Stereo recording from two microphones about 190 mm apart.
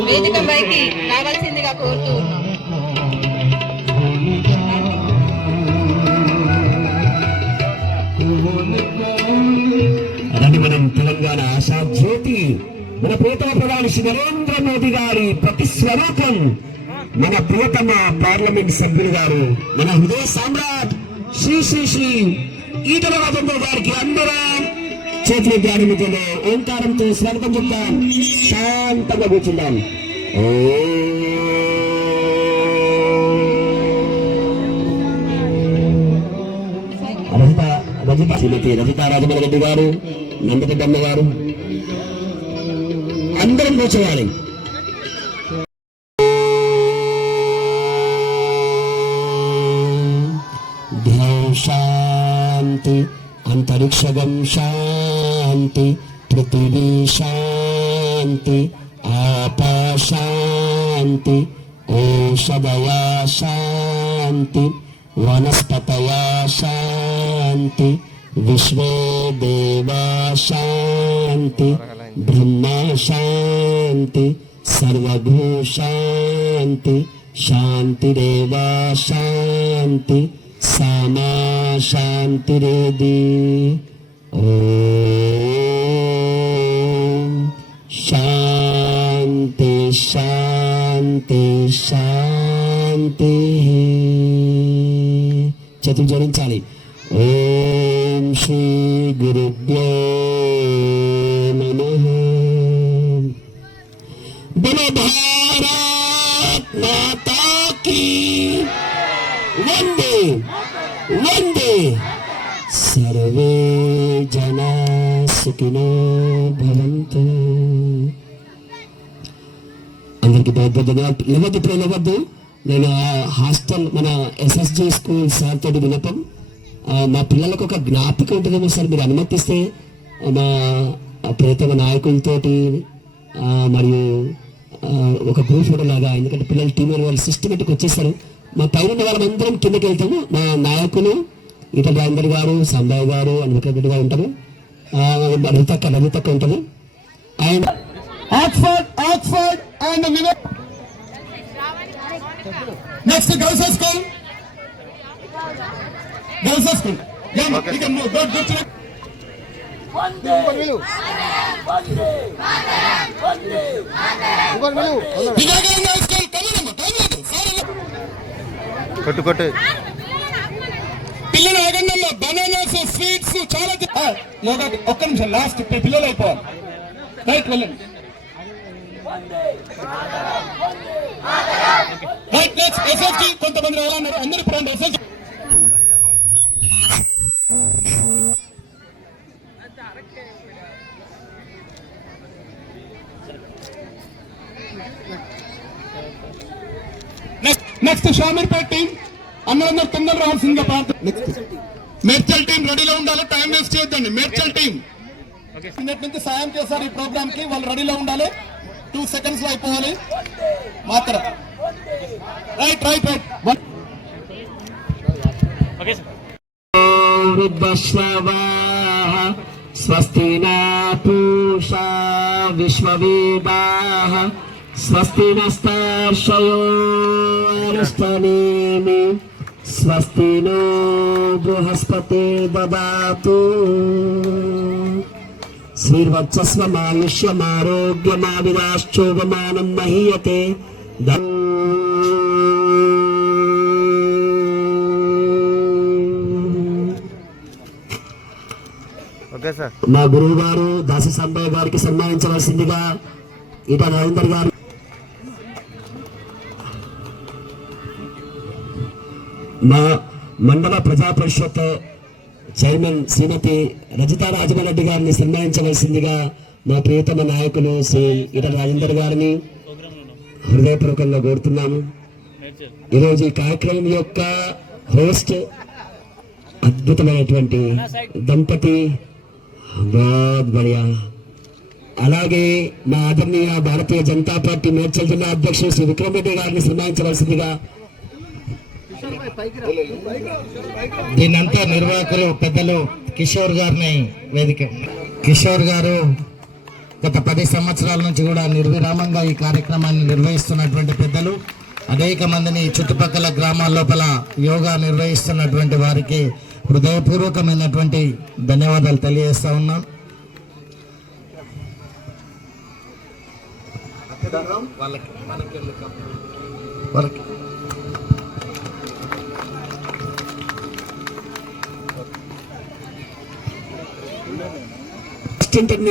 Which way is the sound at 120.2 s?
40° right (ahead or behind).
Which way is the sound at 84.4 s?
40° right (ahead or behind).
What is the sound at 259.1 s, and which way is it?
Music, 40° right (ahead or behind).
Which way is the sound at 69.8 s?
35° right (ahead or behind).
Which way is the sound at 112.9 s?
40° right (ahead or behind).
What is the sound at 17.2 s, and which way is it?
A man's voice, 55° right (ahead or behind).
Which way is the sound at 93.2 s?
40° right (ahead or behind).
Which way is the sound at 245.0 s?
55° right (ahead or behind).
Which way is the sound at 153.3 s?
25° right (ahead or behind).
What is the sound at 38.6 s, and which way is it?
A man's voice, 60° right (ahead or behind).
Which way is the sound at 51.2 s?
35° right (ahead or behind).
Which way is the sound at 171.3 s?
30° right (ahead or behind).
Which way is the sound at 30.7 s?
55° right (ahead or behind).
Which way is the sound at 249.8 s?
40° right (ahead or behind).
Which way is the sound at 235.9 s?
40° right (ahead or behind).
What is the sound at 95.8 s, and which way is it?
Mantra, 40° right (ahead or behind).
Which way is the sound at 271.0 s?
45° right (ahead or behind).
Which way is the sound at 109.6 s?
40° right (ahead or behind).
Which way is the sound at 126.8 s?
40° right (ahead or behind).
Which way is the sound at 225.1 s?
30° right (ahead or behind).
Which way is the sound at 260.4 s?
40° right (ahead or behind).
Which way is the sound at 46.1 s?
35° right (ahead or behind).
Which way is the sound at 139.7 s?
45° right (ahead or behind).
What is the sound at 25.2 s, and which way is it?
A man's voice, 65° right (ahead or behind).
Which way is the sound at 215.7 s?
35° left (ahead or behind).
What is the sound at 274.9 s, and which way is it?
A man's voice, 50° left (ahead or behind).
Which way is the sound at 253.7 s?
45° right (ahead or behind).